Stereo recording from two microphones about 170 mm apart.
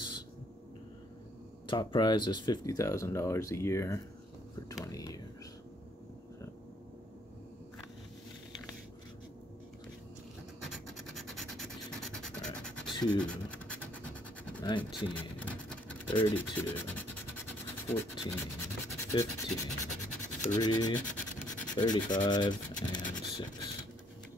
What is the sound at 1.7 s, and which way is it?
Speech, 25° left (ahead or behind).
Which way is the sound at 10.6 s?
Centre (ahead or behind).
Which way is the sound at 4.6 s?
20° left (ahead or behind).